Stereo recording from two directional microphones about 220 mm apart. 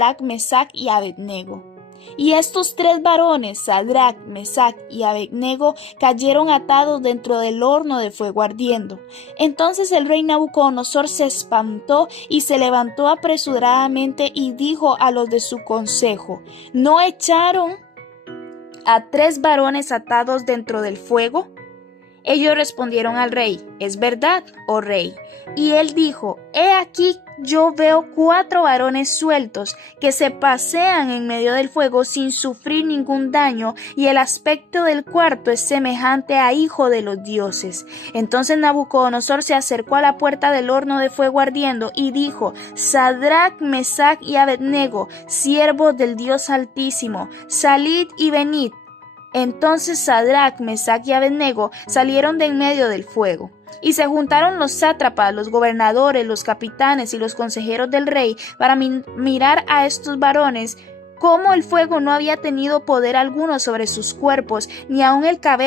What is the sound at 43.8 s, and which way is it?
A woman's voice, 10° left (ahead or behind).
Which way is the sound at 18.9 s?
20° left (ahead or behind).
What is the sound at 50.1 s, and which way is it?
A woman's voice, 15° left (ahead or behind).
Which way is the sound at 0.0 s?
25° left (ahead or behind).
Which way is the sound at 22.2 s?
15° left (ahead or behind).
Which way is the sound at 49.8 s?
Centre (ahead or behind).